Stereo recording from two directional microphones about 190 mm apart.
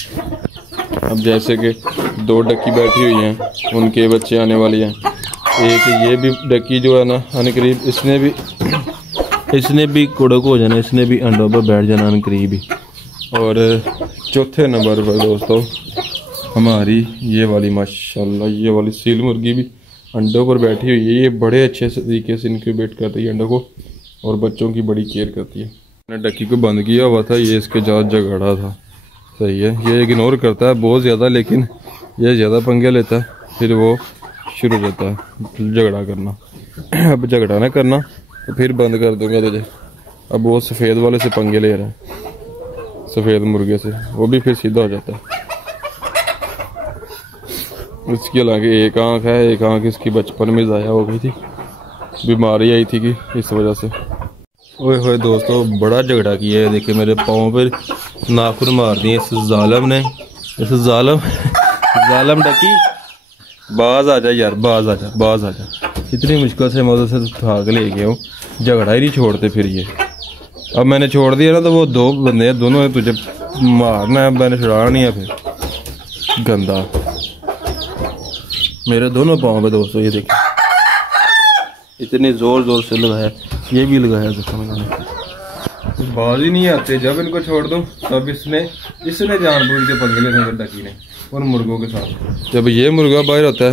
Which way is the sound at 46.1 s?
45° right (ahead or behind).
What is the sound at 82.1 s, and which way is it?
Speech, 5° right (ahead or behind).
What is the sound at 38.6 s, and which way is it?
A man's voice, 20° right (ahead or behind).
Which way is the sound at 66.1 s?
20° left (ahead or behind).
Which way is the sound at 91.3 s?
10° left (ahead or behind).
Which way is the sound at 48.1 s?
10° right (ahead or behind).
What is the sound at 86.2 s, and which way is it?
Speech, 10° left (ahead or behind).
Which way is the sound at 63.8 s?
5° right (ahead or behind).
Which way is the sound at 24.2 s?
5° right (ahead or behind).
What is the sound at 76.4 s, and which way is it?
Speech, 10° right (ahead or behind).